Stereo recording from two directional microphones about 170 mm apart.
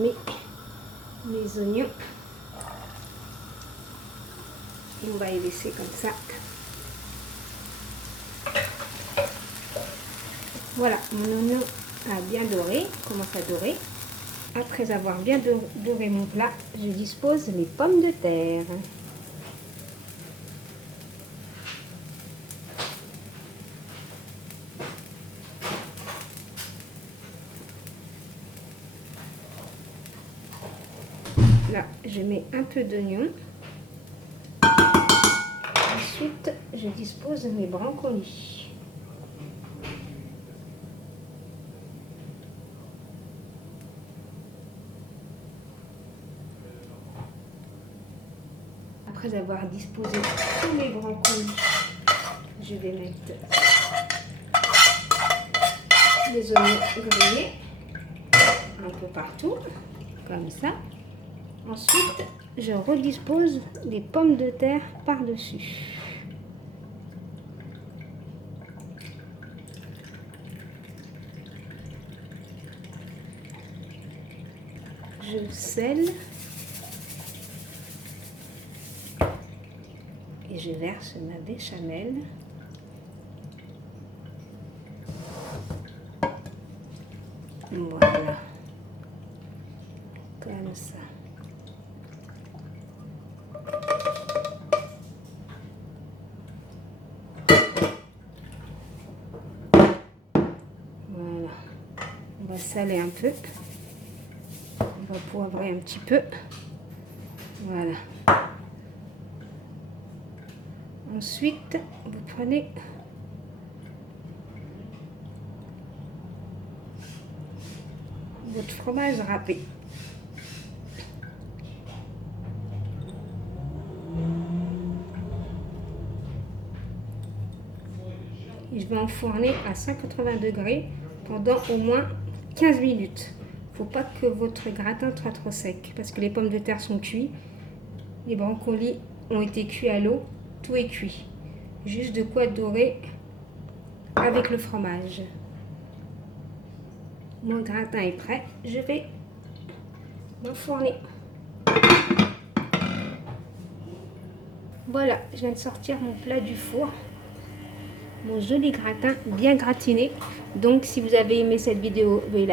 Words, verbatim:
み水にimbay bisi comme ça. Voilà, mon oignon a bien doré, commence à dorer. Après avoir bien doré mon plat, je dispose les pommes de terre. Là, je mets un peu d'oignon. Ensuite, je dispose mes brocolis. Après avoir disposé tous mes brocolis, je vais mettre les oignons grillés un peu partout, comme ça. Ensuite, je redispose les pommes de terre par-dessus. Je sèle et je verse ma béchamel. Voilà, comme ça. Voilà, on va saler un peu. On va poivrer un petit peu. Voilà. Ensuite, vous prenez votre fromage râpé. Et je vais enfourner à cent quatre-vingts degrés pendant au moins quinze minutes. Il ne faut pas que votre gratin soit trop sec parce que les pommes de terre sont cuites, les brocolis ont été cuits à l'eau, tout est cuit. Juste de quoi dorer avec le fromage. Mon gratin est prêt, je vais m'enfourner. Voilà, je viens de sortir mon plat du four. Mon joli gratin bien gratiné. Donc si vous avez aimé cette vidéo, veuillez la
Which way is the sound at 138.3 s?
55° right (ahead or behind).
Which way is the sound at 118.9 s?
55° right (ahead or behind).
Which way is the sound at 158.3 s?
40° right (ahead or behind).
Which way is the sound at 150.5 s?
30° right (ahead or behind).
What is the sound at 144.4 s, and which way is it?
A woman's voice, 55° right (ahead or behind).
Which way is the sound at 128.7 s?
50° right (ahead or behind).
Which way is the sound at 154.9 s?
30° right (ahead or behind).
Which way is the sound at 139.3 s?
50° right (ahead or behind).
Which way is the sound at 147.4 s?
55° right (ahead or behind).